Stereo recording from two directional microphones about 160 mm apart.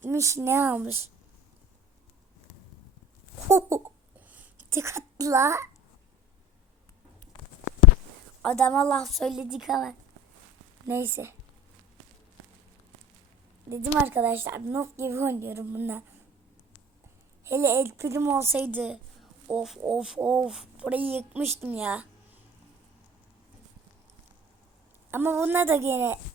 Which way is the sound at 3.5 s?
15° right (ahead or behind).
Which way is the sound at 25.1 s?
15° right (ahead or behind).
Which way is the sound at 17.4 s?
15° right (ahead or behind).